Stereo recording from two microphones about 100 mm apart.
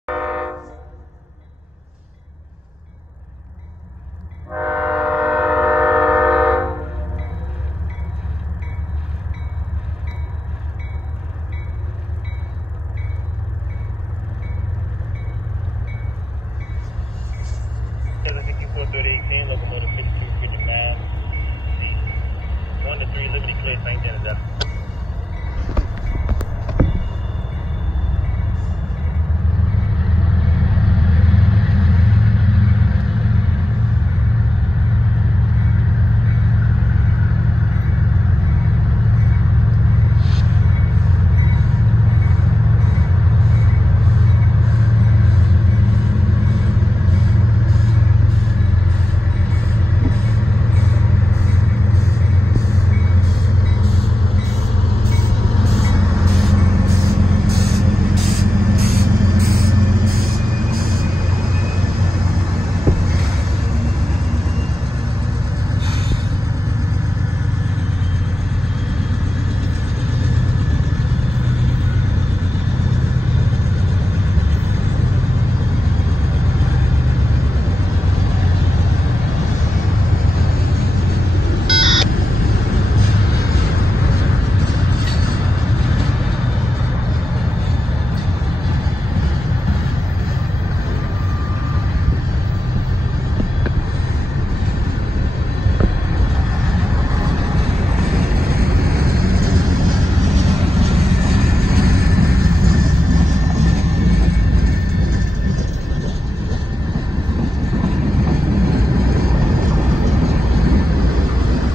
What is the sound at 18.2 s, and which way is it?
Vehicle, 25° left (ahead or behind).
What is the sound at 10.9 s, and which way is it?
Train, 15° right (ahead or behind).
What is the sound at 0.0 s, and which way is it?
Train, 5° right (ahead or behind).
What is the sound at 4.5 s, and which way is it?
Train, 10° right (ahead or behind).